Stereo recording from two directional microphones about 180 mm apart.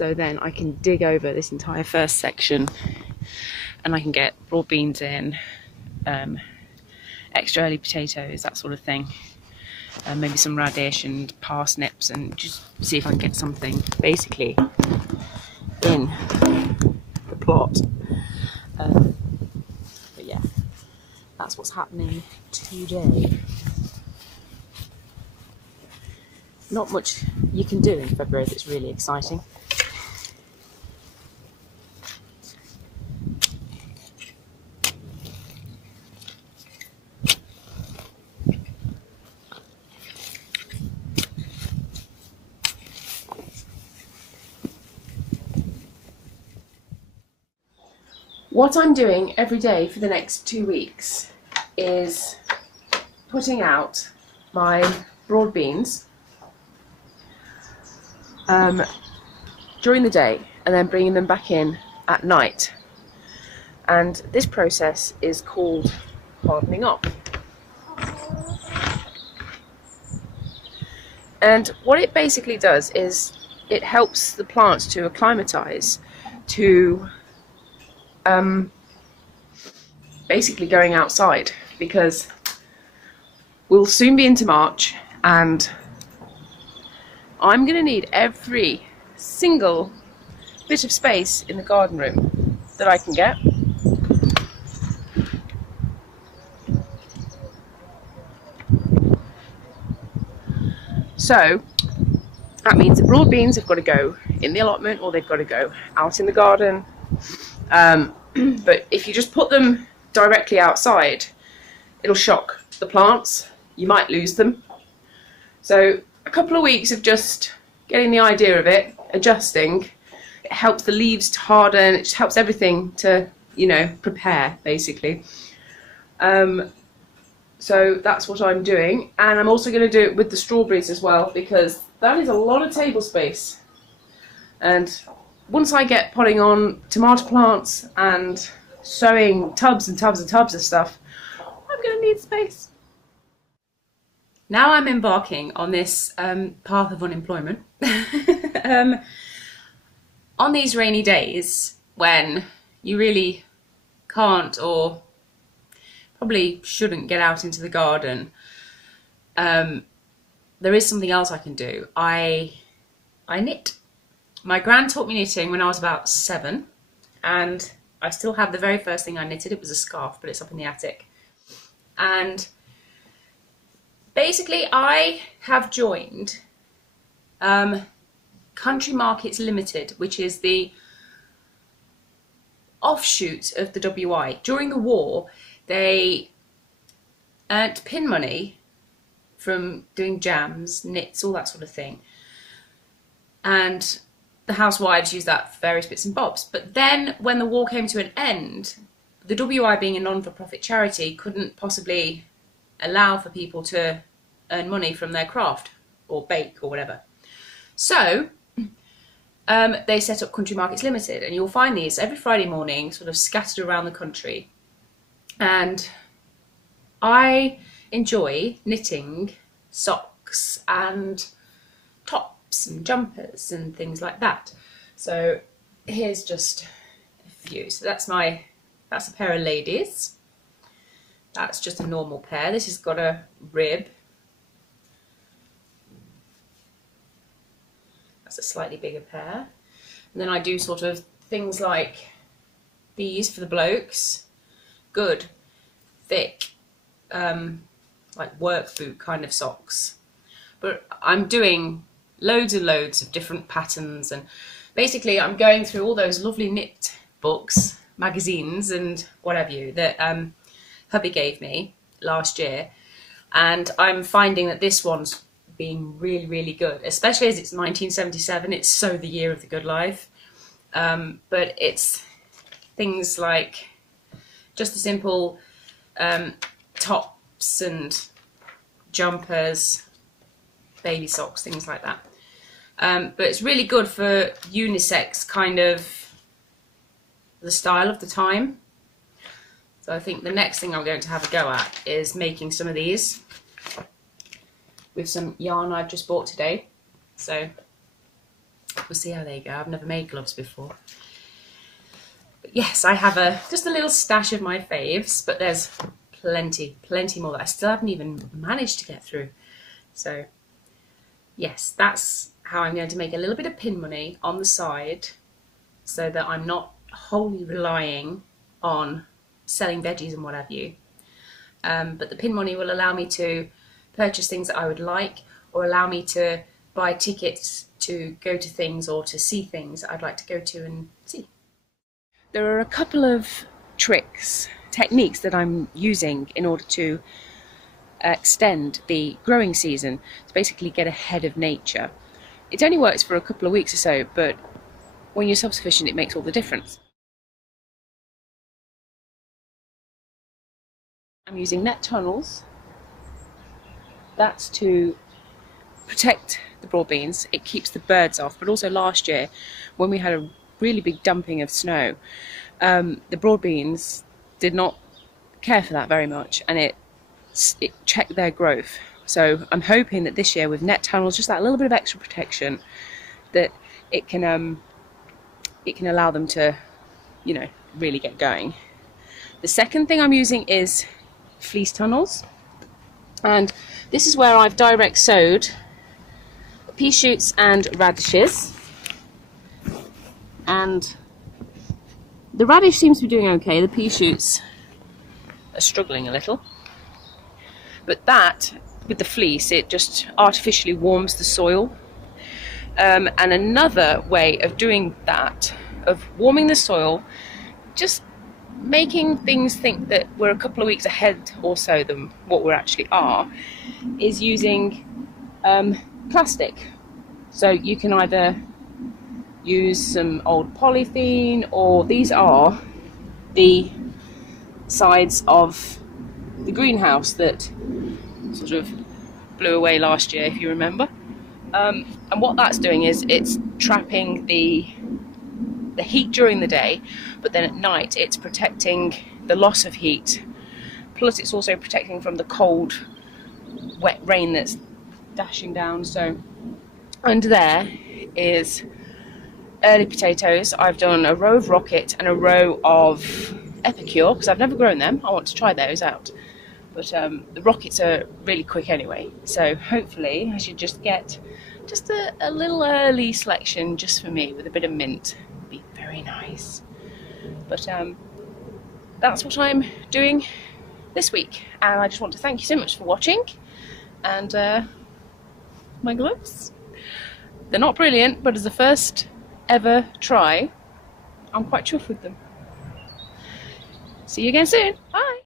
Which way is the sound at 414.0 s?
25° left (ahead or behind).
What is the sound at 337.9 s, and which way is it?
Speech, 5° left (ahead or behind).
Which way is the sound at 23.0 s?
25° left (ahead or behind).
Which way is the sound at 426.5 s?
35° left (ahead or behind).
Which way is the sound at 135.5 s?
10° left (ahead or behind).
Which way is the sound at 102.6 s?
Centre (ahead or behind).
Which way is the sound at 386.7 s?
20° left (ahead or behind).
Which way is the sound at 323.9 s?
5° left (ahead or behind).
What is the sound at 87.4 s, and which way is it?
Speech, 5° left (ahead or behind).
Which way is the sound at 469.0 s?
10° left (ahead or behind).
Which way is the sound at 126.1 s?
5° left (ahead or behind).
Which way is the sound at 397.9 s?
10° left (ahead or behind).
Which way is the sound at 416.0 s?
25° left (ahead or behind).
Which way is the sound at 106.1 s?
10° right (ahead or behind).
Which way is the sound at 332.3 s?
15° left (ahead or behind).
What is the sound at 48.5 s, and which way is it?
A woman's voice, 25° left (ahead or behind).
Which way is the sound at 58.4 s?
25° left (ahead or behind).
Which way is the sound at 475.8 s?
20° left (ahead or behind).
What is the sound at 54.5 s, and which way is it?
A woman's voice, 25° left (ahead or behind).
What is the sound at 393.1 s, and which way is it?
A woman's voice, 25° left (ahead or behind).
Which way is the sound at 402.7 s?
10° left (ahead or behind).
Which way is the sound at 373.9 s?
10° left (ahead or behind).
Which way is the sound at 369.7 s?
10° left (ahead or behind).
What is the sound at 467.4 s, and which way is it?
A woman's voice, 10° left (ahead or behind).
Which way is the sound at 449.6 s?
20° left (ahead or behind).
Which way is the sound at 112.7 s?
10° left (ahead or behind).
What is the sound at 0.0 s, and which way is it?
Speech, 30° left (ahead or behind).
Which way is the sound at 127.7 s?
5° left (ahead or behind).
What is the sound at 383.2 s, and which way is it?
Speech, 30° left (ahead or behind).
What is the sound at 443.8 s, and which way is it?
Speech, 20° left (ahead or behind).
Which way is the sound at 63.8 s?
10° left (ahead or behind).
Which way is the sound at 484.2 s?
15° left (ahead or behind).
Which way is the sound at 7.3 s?
10° left (ahead or behind).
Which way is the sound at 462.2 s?
15° left (ahead or behind).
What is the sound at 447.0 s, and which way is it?
Speech, 20° left (ahead or behind).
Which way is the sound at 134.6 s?
30° left (ahead or behind).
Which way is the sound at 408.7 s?
10° left (ahead or behind).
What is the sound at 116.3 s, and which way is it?
Speech, 10° left (ahead or behind).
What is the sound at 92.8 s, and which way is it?
Speech, 5° left (ahead or behind).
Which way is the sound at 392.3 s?
25° left (ahead or behind).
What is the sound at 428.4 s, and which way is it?
Speech, 30° left (ahead or behind).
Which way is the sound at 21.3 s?
15° left (ahead or behind).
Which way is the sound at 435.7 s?
15° left (ahead or behind).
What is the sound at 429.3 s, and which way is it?
Speech, 15° left (ahead or behind).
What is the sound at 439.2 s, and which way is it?
Speech, 20° left (ahead or behind).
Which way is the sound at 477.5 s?
15° left (ahead or behind).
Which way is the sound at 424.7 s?
35° left (ahead or behind).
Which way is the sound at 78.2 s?
5° left (ahead or behind).